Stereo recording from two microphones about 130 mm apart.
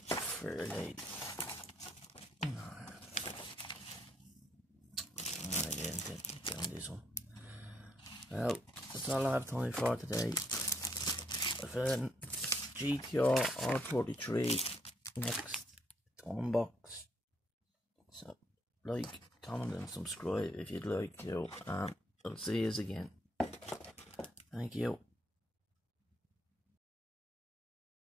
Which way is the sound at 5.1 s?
60° left (ahead or behind).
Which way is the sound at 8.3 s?
5° right (ahead or behind).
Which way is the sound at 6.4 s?
35° left (ahead or behind).